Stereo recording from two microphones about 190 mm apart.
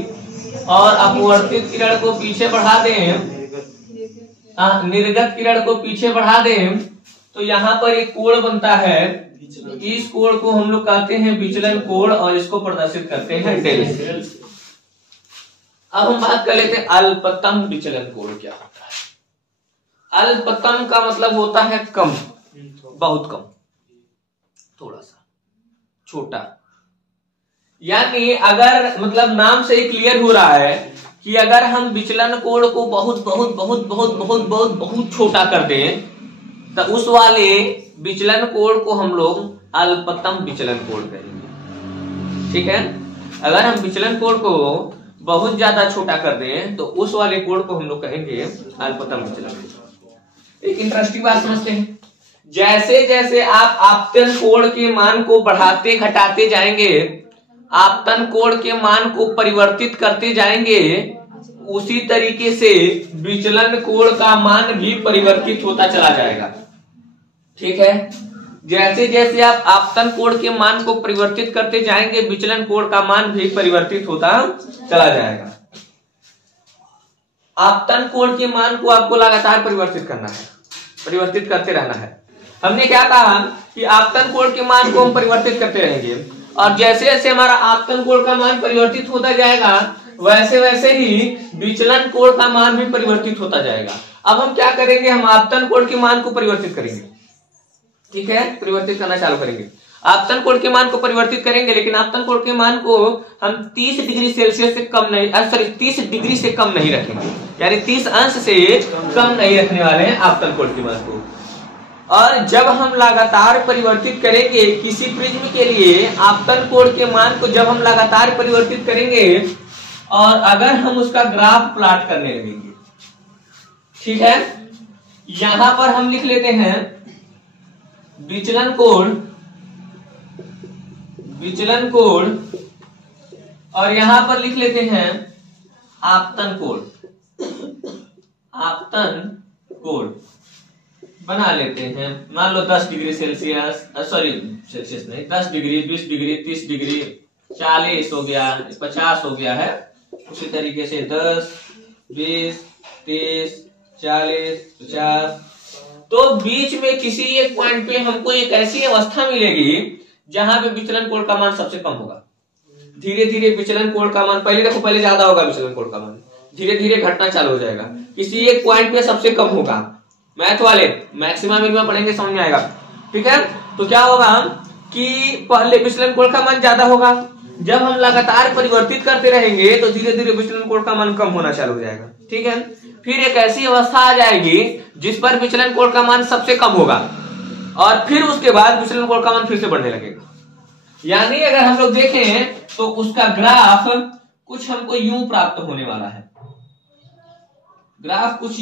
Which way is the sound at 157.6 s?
35° right (ahead or behind).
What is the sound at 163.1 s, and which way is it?
A man's voice, 30° right (ahead or behind).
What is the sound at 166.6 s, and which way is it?
A man's voice, 30° right (ahead or behind).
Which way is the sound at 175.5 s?
10° right (ahead or behind).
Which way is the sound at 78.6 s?
20° right (ahead or behind).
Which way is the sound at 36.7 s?
10° right (ahead or behind).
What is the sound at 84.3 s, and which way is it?
Speech, 10° right (ahead or behind).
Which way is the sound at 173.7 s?
20° right (ahead or behind).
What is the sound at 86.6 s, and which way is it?
Speech, centre (ahead or behind).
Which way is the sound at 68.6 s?
10° right (ahead or behind).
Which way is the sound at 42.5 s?
10° right (ahead or behind).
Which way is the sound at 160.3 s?
35° right (ahead or behind).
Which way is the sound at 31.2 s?
15° right (ahead or behind).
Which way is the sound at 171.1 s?
35° right (ahead or behind).